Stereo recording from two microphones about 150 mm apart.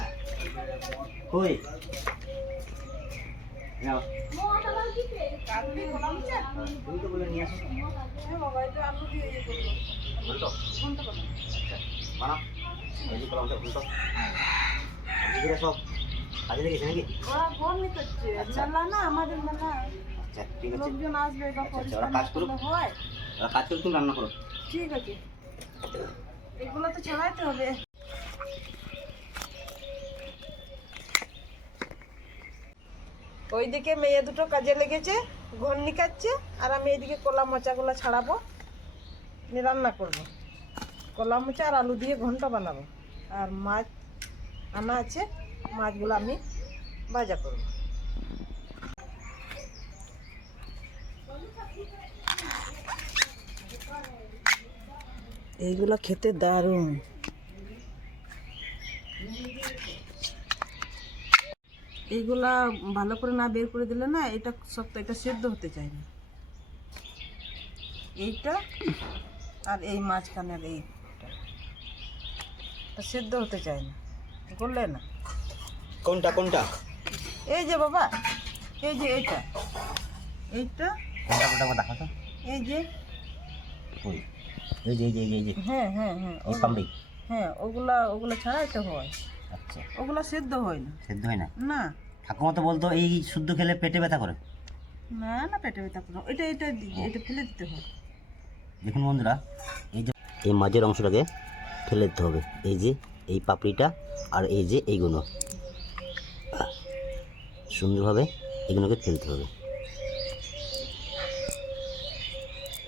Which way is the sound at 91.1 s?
25° right (ahead or behind).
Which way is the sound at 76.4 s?
45° right (ahead or behind).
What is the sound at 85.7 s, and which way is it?
Speech, 5° right (ahead or behind).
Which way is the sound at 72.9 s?
20° right (ahead or behind).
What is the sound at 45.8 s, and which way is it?
Speech, 25° right (ahead or behind).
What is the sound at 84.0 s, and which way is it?
Speech, 25° right (ahead or behind).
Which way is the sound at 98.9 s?
25° right (ahead or behind).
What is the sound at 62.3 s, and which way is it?
Speech, 20° right (ahead or behind).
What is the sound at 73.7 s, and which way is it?
Speech, 10° right (ahead or behind).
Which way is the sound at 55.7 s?
60° right (ahead or behind).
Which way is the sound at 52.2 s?
25° right (ahead or behind).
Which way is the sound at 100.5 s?
45° left (ahead or behind).